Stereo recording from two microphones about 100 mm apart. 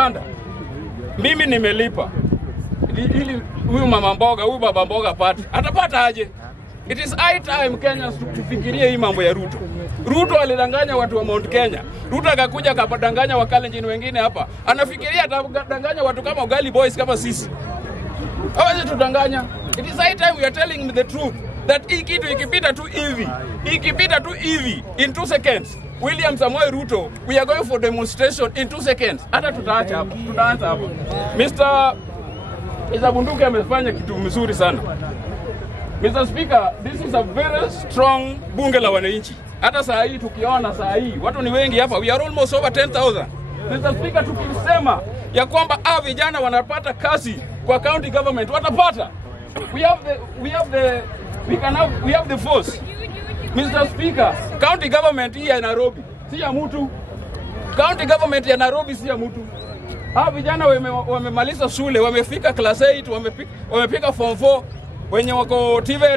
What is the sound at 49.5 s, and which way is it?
A man's voice, 20° right (ahead or behind).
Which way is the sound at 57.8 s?
5° right (ahead or behind).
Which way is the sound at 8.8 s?
5° right (ahead or behind).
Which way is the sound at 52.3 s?
10° right (ahead or behind).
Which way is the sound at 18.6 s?
5° right (ahead or behind).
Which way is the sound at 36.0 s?
15° right (ahead or behind).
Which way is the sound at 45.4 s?
5° right (ahead or behind).